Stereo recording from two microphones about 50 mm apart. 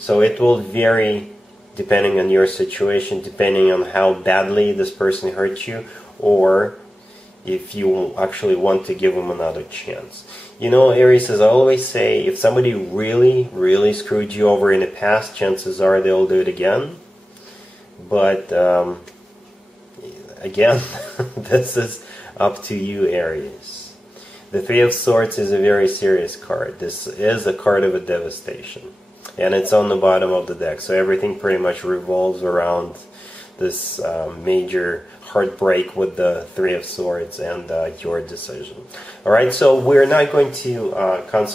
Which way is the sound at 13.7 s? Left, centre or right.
Centre.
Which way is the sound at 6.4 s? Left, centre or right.
Centre.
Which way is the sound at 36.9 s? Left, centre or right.
Centre.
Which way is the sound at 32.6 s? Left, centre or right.
Left.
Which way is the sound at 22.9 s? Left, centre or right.
Left.